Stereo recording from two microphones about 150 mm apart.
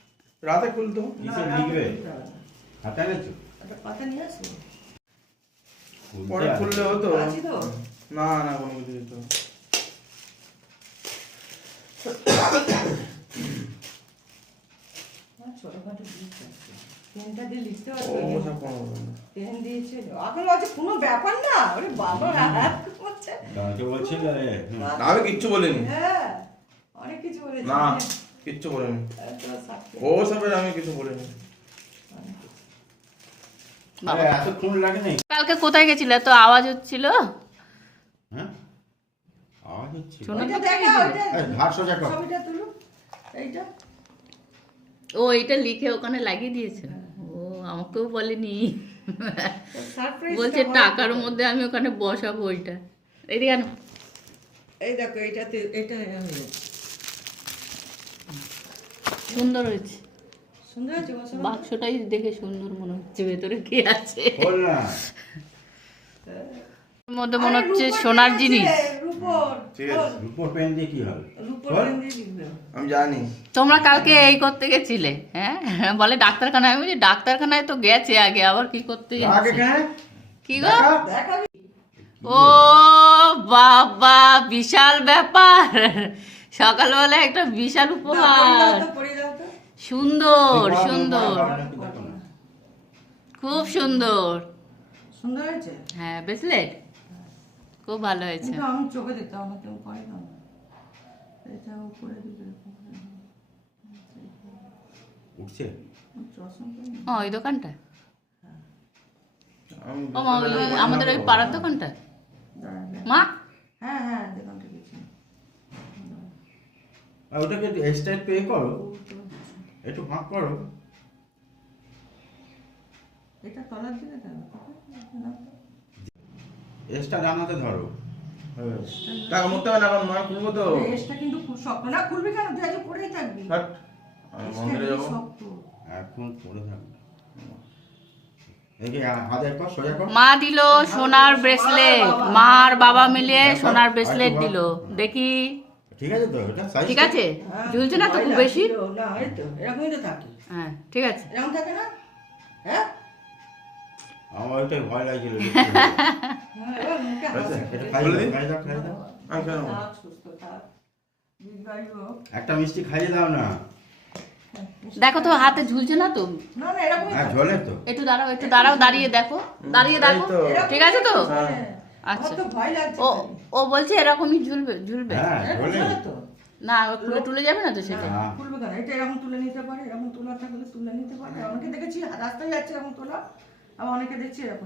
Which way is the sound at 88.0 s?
35° left (ahead or behind).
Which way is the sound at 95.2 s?
20° left (ahead or behind).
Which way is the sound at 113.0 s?
30° left (ahead or behind).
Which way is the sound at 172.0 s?
Centre (ahead or behind).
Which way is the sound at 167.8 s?
30° right (ahead or behind).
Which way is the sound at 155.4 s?
10° left (ahead or behind).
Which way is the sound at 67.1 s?
5° left (ahead or behind).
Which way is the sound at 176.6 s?
20° left (ahead or behind).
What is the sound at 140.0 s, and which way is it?
Speech, centre (ahead or behind).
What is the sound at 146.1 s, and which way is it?
Speech, 85° left.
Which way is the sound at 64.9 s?
10° left (ahead or behind).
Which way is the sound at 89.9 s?
10° left (ahead or behind).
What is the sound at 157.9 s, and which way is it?
A man's voice, 90° left.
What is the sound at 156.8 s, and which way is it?
Speech, 5° left (ahead or behind).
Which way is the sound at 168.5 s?
15° right (ahead or behind).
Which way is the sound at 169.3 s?
20° left (ahead or behind).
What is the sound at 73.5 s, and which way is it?
A woman's voice, 15° left (ahead or behind).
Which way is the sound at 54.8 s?
70° left (ahead or behind).